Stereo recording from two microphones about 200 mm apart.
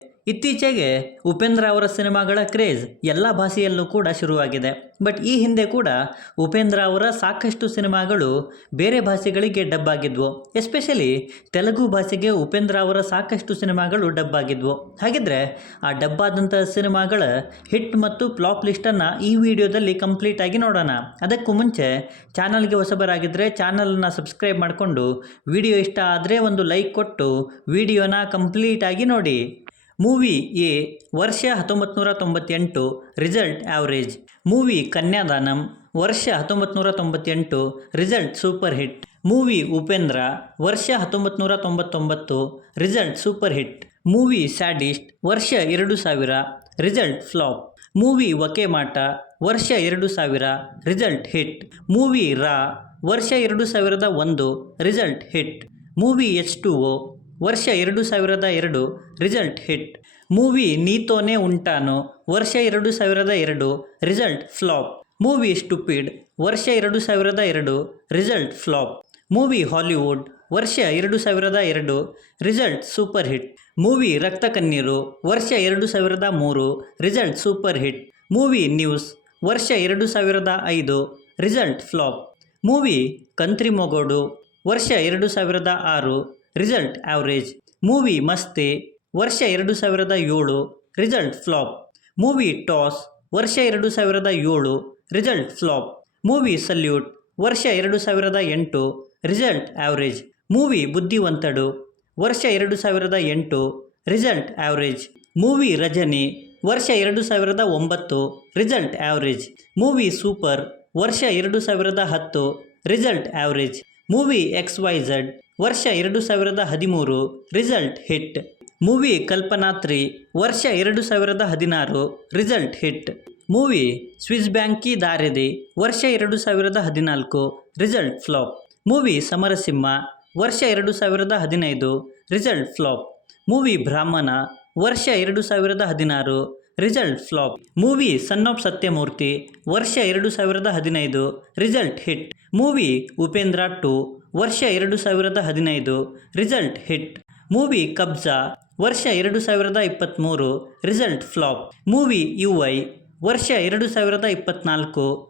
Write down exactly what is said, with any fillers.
ಇತ್ತೀಚೆಗೆ ಉಪೇಂದ್ರ ಅವರ ಸಿನಿಮಾಗಳ ಕ್ರೇಜ್ ಎಲ್ಲ ಭಾಷೆಯಲ್ಲೂ ಕೂಡ ಶುರುವಾಗಿದೆ. ಬಟ್ ಈ ಹಿಂದೆ ಕೂಡ ಉಪೇಂದ್ರ ಅವರ ಸಾಕಷ್ಟು ಸಿನಿಮಾಗಳು ಬೇರೆ ಭಾಷೆಗಳಿಗೆ ಡಬ್ ಆಗಿದ್ವು. ಎಸ್ಪೆಷಲಿ ತೆಲುಗು ಭಾಷೆಗೆ ಉಪೇಂದ್ರ ಅವರ ಸಾಕಷ್ಟು ಸಿನಿಮಾಗಳು ಡಬ್ ಆಗಿದ್ವು. ಹಾಗಿದ್ರೆ ಆ ಡಬ್ ಆದಂಥ ಸಿನಿಮಾಗಳ ಹಿಟ್ ಮತ್ತು ಫ್ಲಾಪ್ ಲಿಸ್ಟನ್ನು ಈ ವಿಡಿಯೋದಲ್ಲಿ ಕಂಪ್ಲೀಟ್ ಆಗಿ ನೋಡೋಣ. ಅದಕ್ಕೂ ಮುಂಚೆ ಚಾನಲ್ಗೆ ಹೊಸಬರಾಗಿದ್ದರೆ ಚಾನಲನ್ನು ಸಬ್ಸ್ಕ್ರೈಬ್ ಮಾಡಿಕೊಂಡು ವಿಡಿಯೋ ಇಷ್ಟ ಆದರೆ ಒಂದು ಲೈಕ್ ಕೊಟ್ಟು ವಿಡಿಯೋನ ಕಂಪ್ಲೀಟ್ ಆಗಿ ನೋಡಿ. ಮೂವಿ ಎ, ವರ್ಷ ಹತ್ತೊಂಬತ್ತು ನೂರ ತೊಂಬತ್ತೆಂಟು, ರಿಸಲ್ಟ್ ಆವ್ರೇಜ್. ಮೂವಿ ಕನ್ಯಾದಾನಂ, ವರ್ಷ ಹತ್ತೊಂಬತ್ತು ನೂರ ತೊಂಬತ್ತೆಂಟು, result super hit. Movie Upendra, ವರ್ಷ ಹತ್ತೊಂಬತ್ತು ನೂರ ತೊಂಬತ್ತೊಂಬತ್ತು, result super hit. Movie sadist, ವರ್ಷ ಎರಡು ಸಾವಿರ, ರಿಸಲ್ಟ್ ಫ್ಲಾಪ್. ಮೂವಿ ವಕೆ ಮಾಟ, ವರ್ಷ ಎರಡು ಸಾವಿರ, ರಿಸಲ್ಟ್ ಹಿಟ್. ಮೂವಿ ರಾ, ವರ್ಷ ಎರಡು ಸಾವಿರದ ಒಂದು, result hit. Movie H two ಓ, ವರ್ಷ ಎರಡು ಸಾವಿರದ ಎರಡು, ರಿಸಲ್ಟ್ ಹಿಟ್. ಮೂವಿ ನೀತೋನೆ ಉಂಟಾನೋ, ವರ್ಷ ಎರಡು ಸಾವಿರದ ಎರಡು, ರಿಸಲ್ಟ್ ಫ್ಲಾಪ್. ಮೂವಿ ಸ್ಟುಪಿಡ್, ವರ್ಷ ಎರಡು ಸಾವಿರದ ಎರಡು, ರಿಸಲ್ಟ್ ಫ್ಲಾಪ್. ಮೂವಿ ಹಾಲಿವುಡ್, ವರ್ಷ ಎರಡು ಸಾವಿರದ ಎರಡು, ರಿಸಲ್ಟ್ ಸೂಪರ್ ಹಿಟ್. ಮೂವಿ ರಕ್ತ ಕಣ್ಣೀರು, ವರ್ಷ ಎರಡು ಸಾವಿರದ ಮೂರು, result super hit. Movie news, ವರ್ಷ ಎರಡು ಸಾವಿರದ ಐದು, ರಿಸಲ್ಟ್ ಫ್ಲಾಪ್. ಮೂವಿ ಕಂತ್ರಿ ಮೊಗೋಡು, ವರ್ಷ ಎರಡು ಸಾವಿರದ ಆರು, ರಿಸಲ್ಟ್ ಆವ್ರೇಜ್. ಮೂವಿ ಮಸ್ತಿ, ವರ್ಷ ಎರಡು ಸಾವಿರದ ಏಳು, ರಿಸಲ್ಟ್ ಫ್ಲಾಪ್. ಮೂವಿ ಟಾಸ್, ವರ್ಷ ಎರಡು ಸಾವಿರದ ಏಳು, ರಿಸಲ್ಟ್ ಫ್ಲಾಪ್. ಮೂವಿ ಸಲ್ಯೂಟ್, ವರ್ಷ ಎರಡು ಸಾವಿರದ ಎಂಟು, ರಿಸಲ್ಟ್ ಆವ್ರೇಜ್. ಮೂವಿ ಬುದ್ಧಿವಂತಡು, ವರ್ಷ ಎರಡು ಸಾವಿರದ ಎಂಟು, ರಿಸಲ್ಟ್ ಆವ್ರೇಜ್. ಮೂವಿ ರಜನಿ, ವರ್ಷ ಎರಡು ಸಾವಿರದ ಒಂಬತ್ತು, ರಿಸಲ್ಟ್ ಆವ್ರೇಜ್. ಮೂವಿ ಸೂಪರ್, ವರ್ಷ ಎರಡು ಸಾವಿರದ ಹತ್ತು, result average. Movie X Y Z, ವರ್ಷ ಎರಡು ಸಾವಿರದ ಹದಿಮೂರು, ರಿಸಲ್ಟ್ ಹಿಟ್. ಮೂವಿ ಕಲ್ಪನಾತ್ರಿ, ವರ್ಷ ಎರಡು ಸಾವಿರದ ಹದಿನಾರು, result hit. Movie Swiss bank ಕಿ ದಾರಿದಿ, ವರ್ಷ ಎರಡು ಸಾವಿರದ ಹದಿನಾಲ್ಕು, ರಿಸಲ್ಟ್ ಫ್ಲಾಪ್. ಮೂವಿ ಸಮರಸಿಂಹ, ವರ್ಷ ಎರಡು ಸಾವಿರದ ಹದಿನೈದು, ರಿಸಲ್ಟ್ ಫ್ಲಾಪ್. ಮೂವಿ ಬ್ರಾಹ್ಮಣ, ವರ್ಷ ಎರಡು ಸಾವಿರದ ಹದಿನಾರು, result flap. Movie son of Sathyamurthy, ವರ್ಷ ಎರಡು ಸಾವಿರದ ಹದಿನೈದು, result hit. Movie Upendra to, ವರ್ಷ ಎರಡು ಸಾವಿರದ ಹದಿನೈದು, ರಿಸಲ್ಟ್ ಹಿಟ್. ಮೂವಿ ಕಬ್ಜಾ, ವರ್ಷ ಎರಡು ಸಾವಿರದ ಇಪ್ಪತ್ತ್ಮೂರು, result flap. Movie you I, ವರ್ಷ ಎರಡು ಸಾವಿರದ ಇಪ್ಪತ್ತ್ನಾಲ್ಕು,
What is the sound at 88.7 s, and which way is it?
Speech, 45° left (ahead or behind).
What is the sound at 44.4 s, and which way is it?
Speech, 50° left (ahead or behind).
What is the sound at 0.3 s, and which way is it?
Speech, 50° left (ahead or behind).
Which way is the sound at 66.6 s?
50° left (ahead or behind).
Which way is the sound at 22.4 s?
50° left (ahead or behind).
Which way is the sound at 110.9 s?
40° left (ahead or behind).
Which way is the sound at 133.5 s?
50° left (ahead or behind).